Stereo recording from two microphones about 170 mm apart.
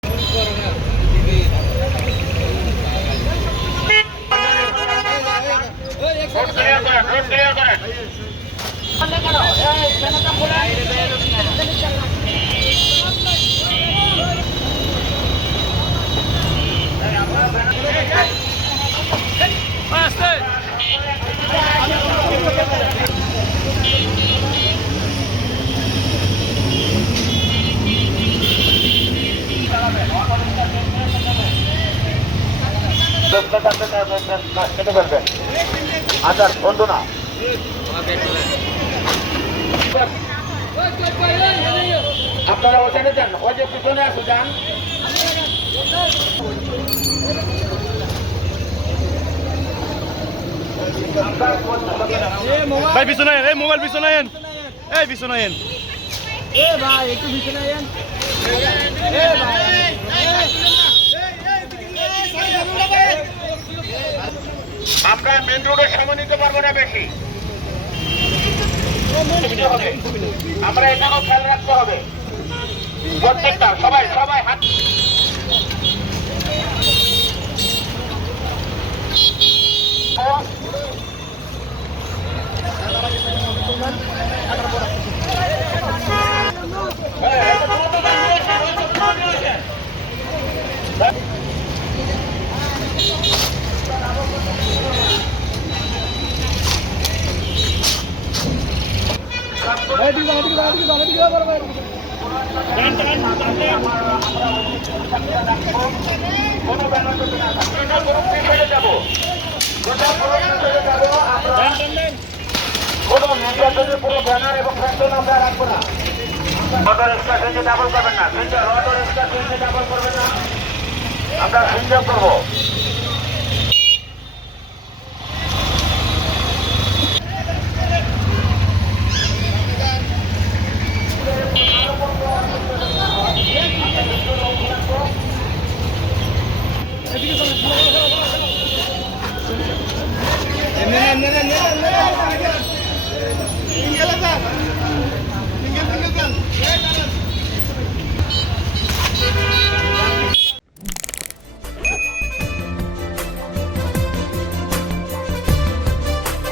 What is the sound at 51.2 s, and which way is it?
Vehicle, 20° left (ahead or behind).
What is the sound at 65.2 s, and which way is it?
A man's voice, 50° left (ahead or behind).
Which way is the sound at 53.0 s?
5° right (ahead or behind).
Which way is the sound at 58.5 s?
65° left (ahead or behind).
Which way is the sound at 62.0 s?
55° left (ahead or behind).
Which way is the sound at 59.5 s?
70° left (ahead or behind).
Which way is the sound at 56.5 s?
25° right (ahead or behind).